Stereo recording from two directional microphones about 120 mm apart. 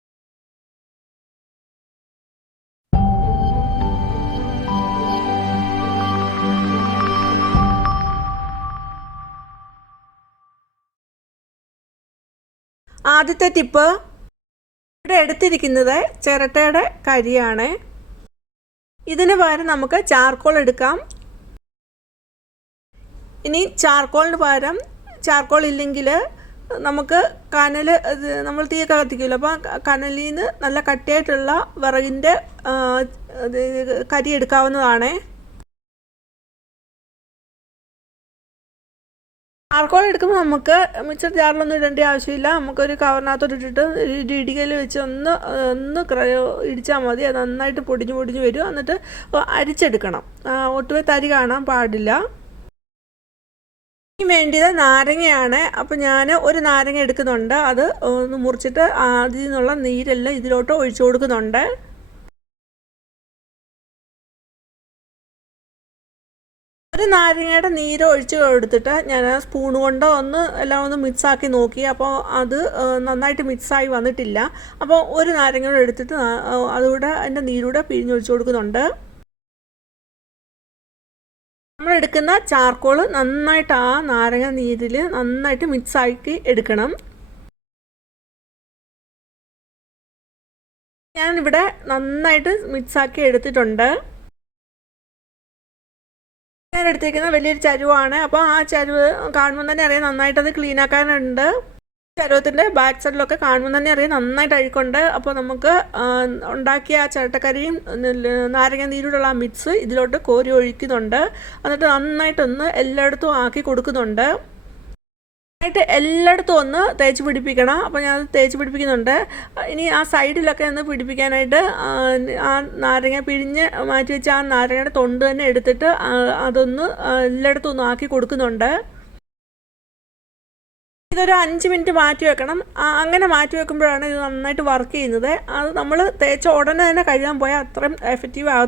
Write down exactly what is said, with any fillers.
ആദ്യത്തെ ടിപ്പ്, ഇവിടെ എടുത്തിരിക്കുന്നത് ചിരട്ടയുടെ കരിയാണ്. ഇതിന് പകരം നമുക്ക് ചാർക്കോൾ എടുക്കാം. ഇനി ചാർക്കോളിന് പകരം ചാർക്കോൾ ഇല്ലെങ്കിൽ നമുക്ക് കനൽ, നമ്മൾ തീ കത്തിക്കുമല്ലോ, അപ്പോൾ കനലിൽ നിന്ന് നല്ല കട്ടിയായിട്ടുള്ള വിറകിൻ്റെ കരി എടുക്കാവുന്നതാണ്. ചാർക്കോൾ എടുക്കുമ്പോൾ നമുക്ക് മിക്സർ ജാറിലൊന്നും ഇടേണ്ട ആവശ്യമില്ല. നമുക്കൊരു കവറിനകത്തോട്ട് ഇട്ടിട്ട് ഒരു ഇടികല്ല് വെച്ച് ഒന്ന് ഒന്ന് ഇടിച്ചാൽ മതി. അത് നന്നായിട്ട് പൊടിഞ്ഞ് പൊടിഞ്ഞ് വരും. എന്നിട്ട് അരിച്ചെടുക്കണം. ഒട്ടുമേ തരി കാണാൻ പാടില്ല. ഇനി വേണ്ടത് നാരങ്ങയാണ്. അപ്പോൾ ഞാൻ ഒരു നാരങ്ങ എടുക്കുന്നുണ്ട്. അത് ഒന്ന് മുറിച്ചിട്ട് അതിൽ നിന്നുള്ള നീരെല്ലാം ഇതിലോട്ട് ഒഴിച്ചു കൊടുക്കുന്നുണ്ട്. ഒരു നാരങ്ങയുടെ നീര് ഒഴിച്ച് കൊടുത്തിട്ട് ഞാൻ സ്പൂൺ കൊണ്ടോ ഒന്ന് എല്ലാം ഒന്ന് മിക്സാക്കി നോക്കി. അപ്പോൾ അത് നന്നായിട്ട് മിക്സായി വന്നിട്ടില്ല. അപ്പോൾ ഒരു നാരങ്ങ എടുത്തിട്ട് അതുകൂടെ അതിൻ്റെ നീരൂടെ പിഴിഞ്ഞൊഴിച്ച് കൊടുക്കുന്നുണ്ട്. നമ്മളെടുക്കുന്ന ചാർക്കോൾ നന്നായിട്ട് ആ നാരങ്ങ നീരിൽ നന്നായിട്ട് മിക്സാക്കി എടുക്കണം. ഞാനിവിടെ നന്നായിട്ട് മിക്സാക്കി എടുത്തിട്ടുണ്ട്. ഞാൻ എടുത്തിരിക്കുന്ന വലിയൊരു ചരുവാണ്. അപ്പോൾ ആ ചരുവ് കാണുമ്പോൾ തന്നെ അറിയാം നന്നായിട്ടത് ക്ലീൻ ആക്കാനുണ്ട്. ചരുവത്തിൻ്റെ ബാക്ക് സൈഡിലൊക്കെ കാണുമ്പോൾ തന്നെ അറിയാം നന്നായിട്ട് അഴുക്കുണ്ട്. അപ്പോൾ നമുക്ക് ഉണ്ടാക്കിയ ആ ചിരട്ടക്കരിയും നാരങ്ങ നീരിലുള്ള ആ മിക്സ് ഇതിലോട്ട് കോരി ഒഴിക്കുന്നുണ്ട്. എന്നിട്ട് നന്നായിട്ടൊന്ന് എല്ലായിടത്തും ആക്കി കൊടുക്കുന്നുണ്ട്. നന്നായിട്ട് എല്ലായിടത്തും ഒന്ന് തേച്ച് പിടിപ്പിക്കണം. അപ്പോൾ ഞാൻ തേച്ച് പിടിപ്പിക്കുന്നുണ്ട്. ഇനി ആ സൈഡിലൊക്കെ ഒന്ന് പിടിപ്പിക്കാനായിട്ട് ആ നാരങ്ങ പിഴിഞ്ഞ് മാറ്റി വെച്ച് ആ നാരങ്ങയുടെ തൊണ്ട് തന്നെ എടുത്തിട്ട് അതൊന്ന് എല്ലായിടത്തും ഒന്ന് ആക്കി കൊടുക്കുന്നുണ്ട്. ഇതൊരു അഞ്ച് മിനിറ്റ് മാറ്റി വെക്കണം. അങ്ങനെ മാറ്റി വെക്കുമ്പോഴാണ് ഇത് നന്നായിട്ട് വർക്ക് ചെയ്യുന്നത്. അത് നമ്മൾ തേച്ച ഉടനെ തന്നെ കഴുകാൻ പോയാൽ അത്രയും എഫക്റ്റീവ് ആകും.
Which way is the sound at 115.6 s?
15° right (ahead or behind).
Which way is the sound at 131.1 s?
20° right (ahead or behind).